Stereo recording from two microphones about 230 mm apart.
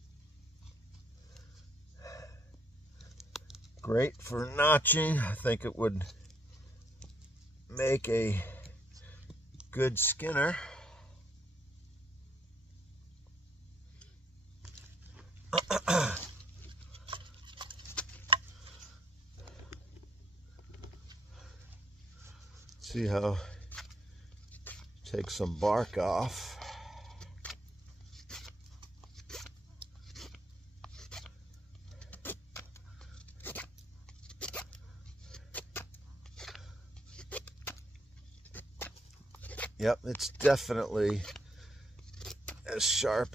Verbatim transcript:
Great for notching. I think it would make a good skinner. See how take some bark off. Yep, it's definitely as sharp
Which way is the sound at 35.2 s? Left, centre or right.
Centre.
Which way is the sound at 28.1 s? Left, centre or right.
Centre.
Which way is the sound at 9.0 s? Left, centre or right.
Centre.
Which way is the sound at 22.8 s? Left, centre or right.
Centre.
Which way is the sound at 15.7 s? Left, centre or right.
Centre.